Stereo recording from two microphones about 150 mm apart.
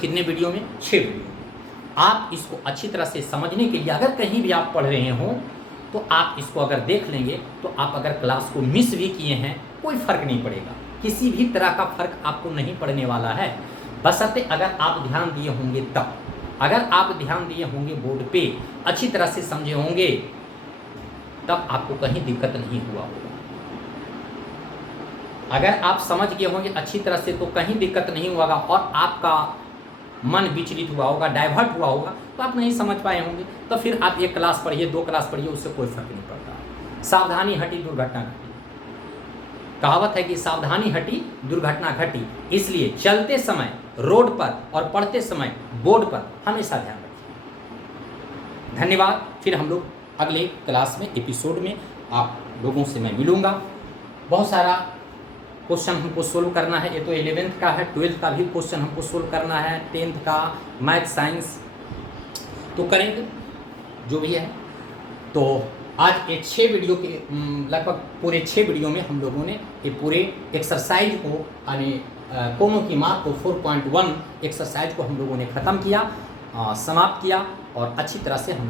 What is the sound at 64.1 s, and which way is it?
Speech, 25° right (ahead or behind).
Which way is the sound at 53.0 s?
30° right (ahead or behind).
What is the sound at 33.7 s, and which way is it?
Speech, 10° right (ahead or behind).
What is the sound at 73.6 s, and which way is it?
Speech, 30° right (ahead or behind).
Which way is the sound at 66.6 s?
30° right (ahead or behind).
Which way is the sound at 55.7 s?
15° right (ahead or behind).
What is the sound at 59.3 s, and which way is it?
Speech, 15° right (ahead or behind).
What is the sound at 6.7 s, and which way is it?
A woman's voice, 15° left (ahead or behind).